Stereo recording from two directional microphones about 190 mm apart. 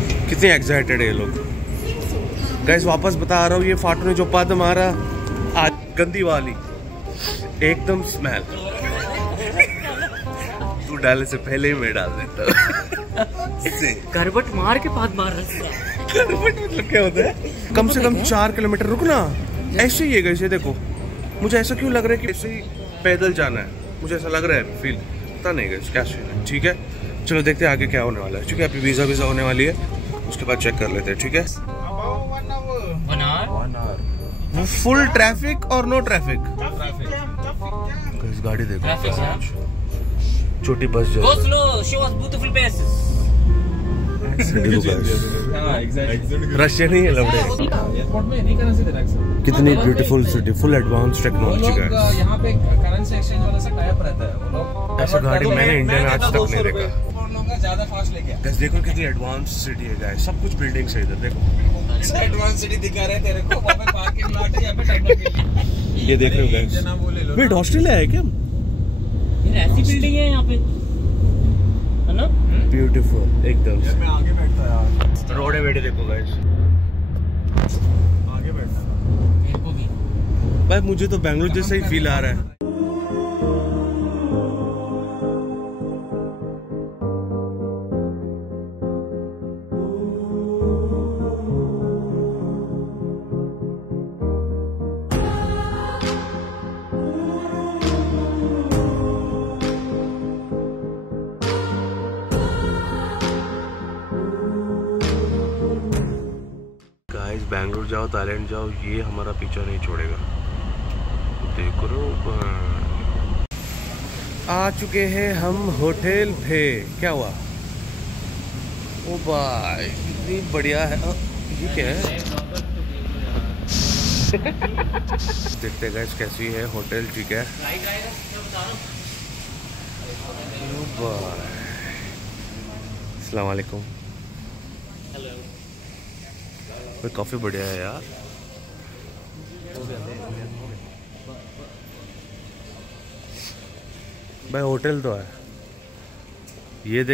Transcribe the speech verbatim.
कितने एक्साइटेड है ये लोग। गाइस वापस बता रहा हूँ, ये फाटू ने जो पद मारा आज गंदी वाली एकदम स्मेल तू डालने से पहले ही मैं डाल देता करबट मार के पद मार रहा है। करबट मतलब क्या होता है? कम से कम चार किलोमीटर रुकना। ऐसे ही है गाइस, ये देखो मुझे ऐसा क्यों लग रहा है कि ऐसे ही पैदल जाना है, मुझे ऐसा लग रहा है फील, पता नहीं गाइस क्या सीन है। ठीक है चलो देखते हैं आगे क्या होने वाला है। ठीक है अभी वीजा वीजा होने वाली है, उसके बाद चेक कर लेते हैं। ठीक है वो फुल ट्रैफिक और नो ट्रैफिक। इस गाड़ी देखो छोटी बस जो रशियन ही है लवड़े। कितनी beautiful city, full advance technology का है। यहाँ पे करेंसी एक्सचेंज वाला सा टाइप रहता है। ऐसा गाड़ी मैंने इंडिया में आज तक नहीं देखा। ज्यादा फास्ट लेके गाइस देखो कितनी एडवांस सिटी है गाइस, सब कुछ बिल्डिंग से इधर देखो एडवांस सिटी दिखा रहे हैं तेरे को। वहां पे पार्किंग लॉट है, यहाँ पे टर्मिनल के लिए ये देख रहे हो गाइस। वेट ऑस्ट्रेलिया है क्या? ये ऐसी बिल्डिंग है यहाँ पे है ना, ब्यूटीफुल एकदम। मैं आगे बैठता यार, रोड है बेटे देखो गाइस, आगे बैठता मेरे को भी भाई, मुझे तो बेंगलुरु जैसा ही फील आ रहा है। बेंगलुरु जाओ थाईलैंड जाओ, ये हमारा पीछा नहीं छोड़ेगा। देखो आ चुके हैं हम होटल पे। क्या हुआ? ओ भाई कितनी बढ़िया है। ये क्या है? देखते हैं गाइस कैसी है होटल। ठीक है ओ भाई अस्सलाम वालेकुम। काफी बढ़िया है यार। भाई होटल तो है ये देख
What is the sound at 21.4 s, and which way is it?
Speech, centre (ahead or behind).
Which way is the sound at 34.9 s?
5° left (ahead or behind).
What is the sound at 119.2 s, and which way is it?
Speech, centre (ahead or behind).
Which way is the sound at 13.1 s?
20° left (ahead or behind).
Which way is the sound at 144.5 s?
15° left (ahead or behind).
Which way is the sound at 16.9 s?
15° left (ahead or behind).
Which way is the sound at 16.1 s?
Centre (ahead or behind).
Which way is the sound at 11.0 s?
Centre (ahead or behind).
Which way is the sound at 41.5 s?
60° left (ahead or behind).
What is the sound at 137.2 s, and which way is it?
Speech, centre (ahead or behind).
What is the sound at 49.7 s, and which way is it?
Speech, 20° left (ahead or behind).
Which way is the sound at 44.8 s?
15° right (ahead or behind).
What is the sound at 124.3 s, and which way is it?
Speech, 15° left (ahead or behind).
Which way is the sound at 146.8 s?
5° left (ahead or behind).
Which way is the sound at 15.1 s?
35° left (ahead or behind).